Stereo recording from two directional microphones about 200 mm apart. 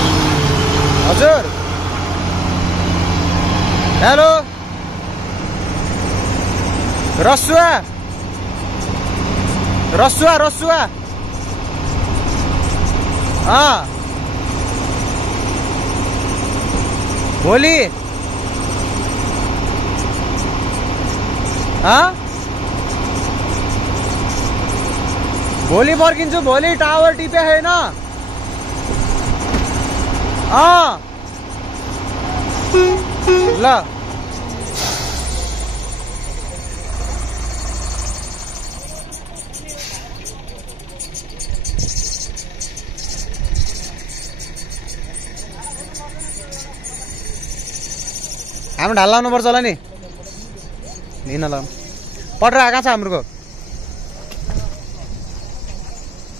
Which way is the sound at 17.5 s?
5° right (ahead or behind).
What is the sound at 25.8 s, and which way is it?
Speech, 15° right (ahead or behind).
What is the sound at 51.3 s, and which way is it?
Speech, 5° right (ahead or behind).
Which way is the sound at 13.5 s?
5° right (ahead or behind).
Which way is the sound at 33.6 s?
5° right (ahead or behind).